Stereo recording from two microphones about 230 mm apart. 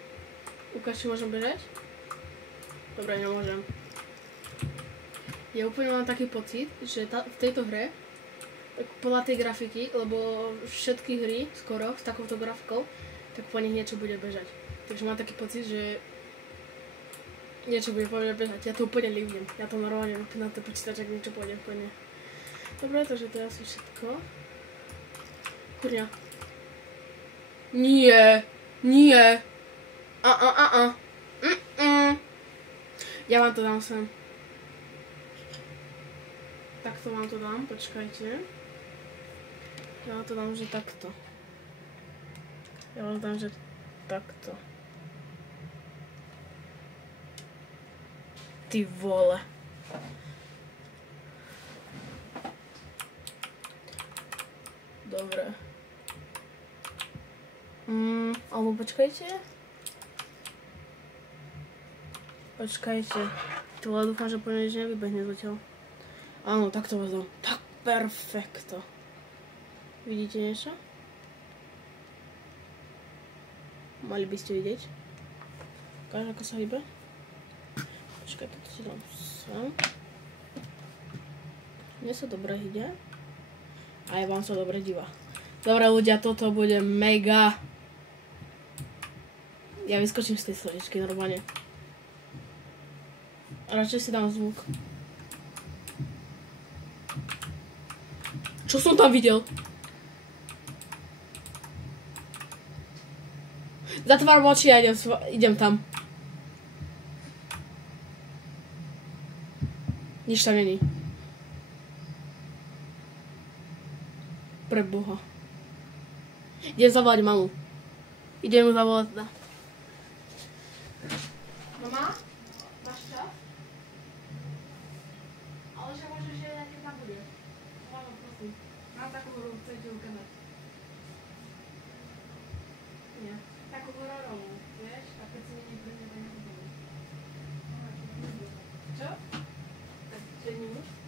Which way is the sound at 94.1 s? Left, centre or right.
Right.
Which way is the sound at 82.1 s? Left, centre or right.
Right.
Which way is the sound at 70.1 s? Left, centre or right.
Centre.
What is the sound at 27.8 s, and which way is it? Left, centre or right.
Baby laughter, right.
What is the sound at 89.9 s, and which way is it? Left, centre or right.
Speech, right.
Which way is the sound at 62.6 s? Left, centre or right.
Centre.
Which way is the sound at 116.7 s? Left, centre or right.
Right.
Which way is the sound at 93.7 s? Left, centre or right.
Right.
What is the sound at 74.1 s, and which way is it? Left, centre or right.
Speech, centre.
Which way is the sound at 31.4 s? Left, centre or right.
Right.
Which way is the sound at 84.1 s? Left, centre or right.
Right.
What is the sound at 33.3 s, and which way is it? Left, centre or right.
Baby laughter, right.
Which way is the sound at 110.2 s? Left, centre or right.
Right.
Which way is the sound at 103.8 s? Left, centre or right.
Right.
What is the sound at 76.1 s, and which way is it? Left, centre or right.
Speech, right.